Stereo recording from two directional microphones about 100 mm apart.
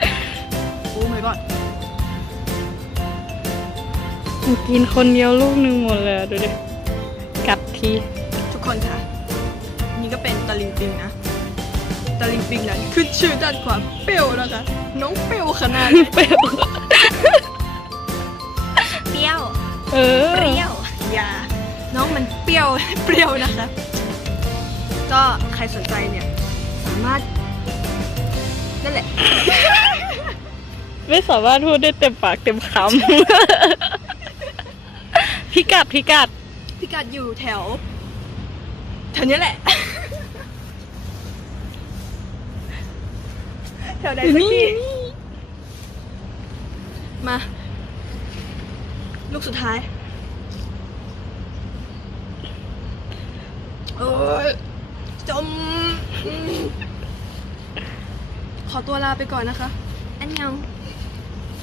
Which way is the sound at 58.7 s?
35° right (ahead or behind).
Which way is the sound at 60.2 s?
30° right (ahead or behind).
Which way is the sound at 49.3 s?
25° right (ahead or behind).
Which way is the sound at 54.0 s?
25° right (ahead or behind).